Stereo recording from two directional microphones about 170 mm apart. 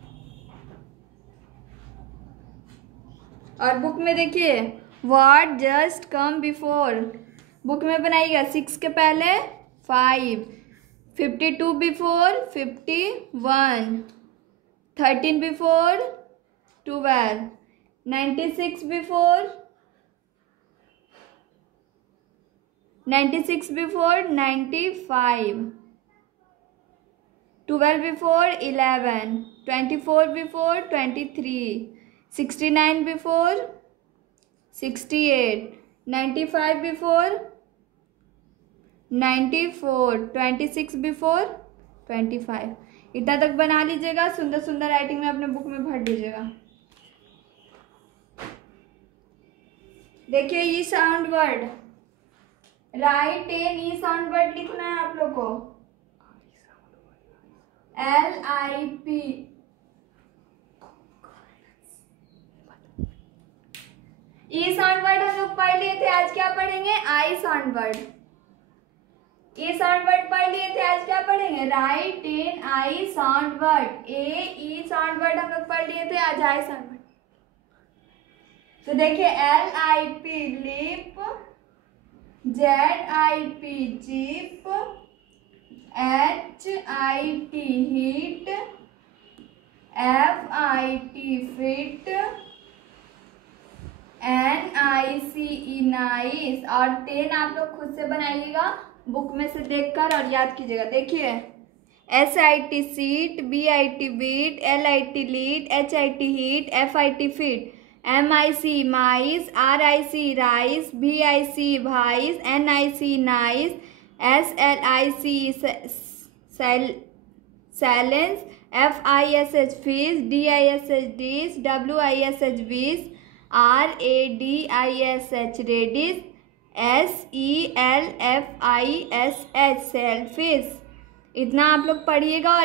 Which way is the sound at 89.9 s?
15° right (ahead or behind).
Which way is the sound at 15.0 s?
50° right (ahead or behind).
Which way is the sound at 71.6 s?
15° right (ahead or behind).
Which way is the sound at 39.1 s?
50° right (ahead or behind).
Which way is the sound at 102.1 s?
50° right (ahead or behind).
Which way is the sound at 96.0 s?
20° right (ahead or behind).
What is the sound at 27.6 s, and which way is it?
A woman's voice, 45° right (ahead or behind).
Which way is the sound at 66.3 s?
20° right (ahead or behind).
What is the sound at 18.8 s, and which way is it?
A woman's voice, 45° right (ahead or behind).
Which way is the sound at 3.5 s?
60° right (ahead or behind).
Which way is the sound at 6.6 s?
45° right (ahead or behind).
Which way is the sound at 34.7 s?
50° right (ahead or behind).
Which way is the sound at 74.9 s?
25° right (ahead or behind).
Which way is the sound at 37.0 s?
50° right (ahead or behind).